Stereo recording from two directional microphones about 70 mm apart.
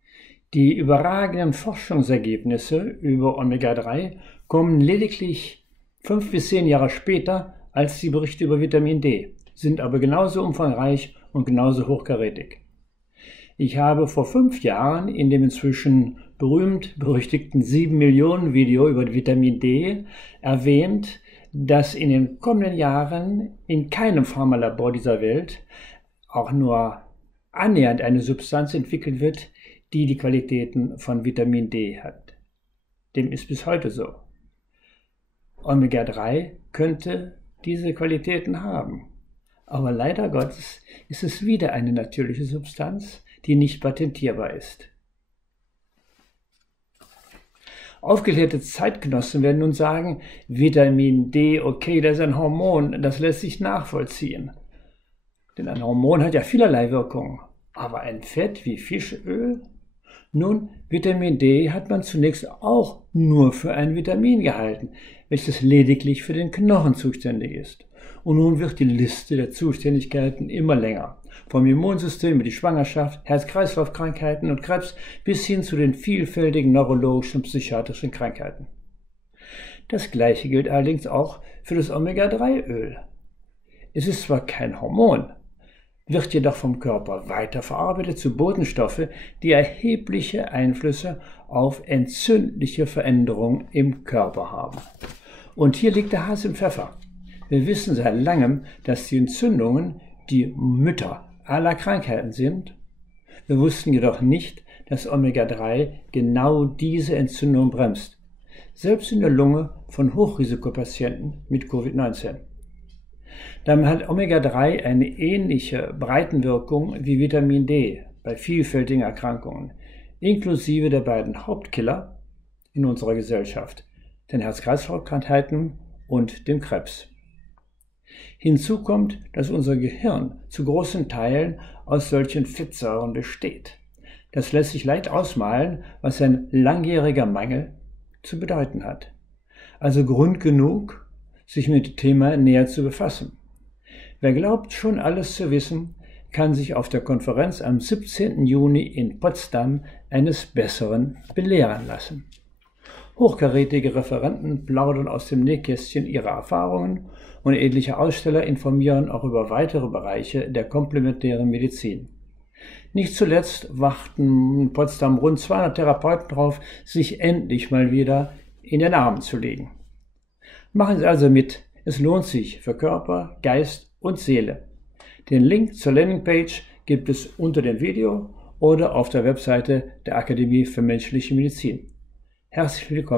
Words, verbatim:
Die überragenden Forschungsergebnisse über Omega drei kommen lediglich fünf bis zehn Jahre später als die Berichte über Vitamin D, sind aber genauso umfangreich und genauso hochkarätig. Ich habe vor fünf Jahren in dem inzwischen berühmt-berüchtigten sieben Millionen Video über Vitamin D erwähnt, dass in den kommenden Jahren in keinem Pharmalabor dieser Welt auch nur annähernd eine Substanz entwickelt wird, die die Qualitäten von Vitamin D hat. Dem ist bis heute so. Omega drei könnte diese Qualitäten haben. Aber leider Gottes ist es wieder eine natürliche Substanz, die nicht patentierbar ist. Aufgeklärte Zeitgenossen werden nun sagen, Vitamin D, okay, das ist ein Hormon, das lässt sich nachvollziehen. Denn ein Hormon hat ja vielerlei Wirkungen. Aber ein Fett wie Fischöl? Nun, Vitamin D hat man zunächst auch nur für ein Vitamin gehalten, welches lediglich für den Knochen zuständig ist. Und nun wird die Liste der Zuständigkeiten immer länger. Vom Immunsystem über die Schwangerschaft, Herz-Kreislauf-Krankheiten und Krebs bis hin zu den vielfältigen neurologischen und psychiatrischen Krankheiten. Das Gleiche gilt allerdings auch für das Omega drei Öl. Es ist zwar kein Hormon, wird jedoch vom Körper weiterverarbeitet zu Botenstoffe, die erhebliche Einflüsse auf entzündliche Veränderungen im Körper haben. Und hier liegt der Hase im Pfeffer. Wir wissen seit langem, dass die Entzündungen die Mütter aller Krankheiten sind. Wir wussten jedoch nicht, dass Omega drei genau diese Entzündung bremst. Selbst in der Lunge von Hochrisikopatienten mit Covid neunzehn. Damit hat Omega drei eine ähnliche Breitenwirkung wie Vitamin D bei vielfältigen Erkrankungen, inklusive der beiden Hauptkiller in unserer Gesellschaft, den Herz-Kreislauf-Krankheiten und dem Krebs. Hinzu kommt, dass unser Gehirn zu großen Teilen aus solchen Fettsäuren besteht. Das lässt sich leicht ausmalen, was ein langjähriger Mangel zu bedeuten hat. Also Grund genug, sich mit dem Thema näher zu befassen. Wer glaubt, schon alles zu wissen, kann sich auf der Konferenz am siebzehnten Juni in Potsdam eines Besseren belehren lassen. Hochkarätige Referenten plaudern aus dem Nähkästchen ihre Erfahrungen und etliche Aussteller informieren auch über weitere Bereiche der komplementären Medizin. Nicht zuletzt warten in Potsdam rund zweihundert Therapeuten darauf, sich endlich mal wieder in den Arm zu legen. Machen Sie also mit, es lohnt sich für Körper, Geist und Seele. Den Link zur Landingpage gibt es unter dem Video oder auf der Webseite der Akademie für Menschliche Medizin. Herzlich willkommen.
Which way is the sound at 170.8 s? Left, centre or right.
Left.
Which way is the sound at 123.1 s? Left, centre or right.
Left.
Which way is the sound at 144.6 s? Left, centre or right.
Left.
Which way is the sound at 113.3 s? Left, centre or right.
Left.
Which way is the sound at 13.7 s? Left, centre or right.
Left.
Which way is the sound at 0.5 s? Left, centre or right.
Left.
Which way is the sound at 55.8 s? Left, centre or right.
Left.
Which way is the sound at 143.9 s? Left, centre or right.
Left.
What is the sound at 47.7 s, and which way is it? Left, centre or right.
Speech, centre.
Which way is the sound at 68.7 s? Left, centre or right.
Left.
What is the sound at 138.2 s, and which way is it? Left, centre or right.
Speech, left.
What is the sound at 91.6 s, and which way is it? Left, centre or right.
Speech, left.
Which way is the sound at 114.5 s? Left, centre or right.
Left.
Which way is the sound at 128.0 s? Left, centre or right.
Left.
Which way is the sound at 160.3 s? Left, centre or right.
Left.